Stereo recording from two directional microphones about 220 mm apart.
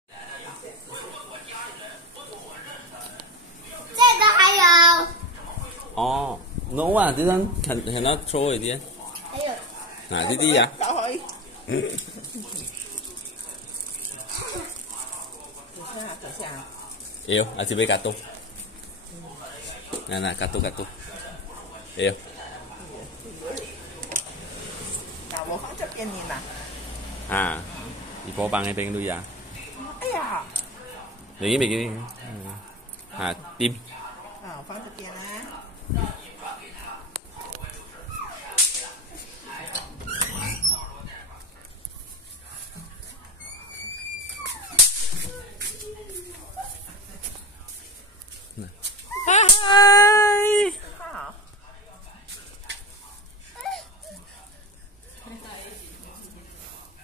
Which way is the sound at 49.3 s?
30° left (ahead or behind).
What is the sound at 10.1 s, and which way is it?
Speech, 55° left (ahead or behind).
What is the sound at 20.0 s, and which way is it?
Speech, 55° left (ahead or behind).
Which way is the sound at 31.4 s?
Centre (ahead or behind).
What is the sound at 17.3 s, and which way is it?
Speech, 60° left (ahead or behind).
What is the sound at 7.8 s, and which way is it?
Speech, 25° left (ahead or behind).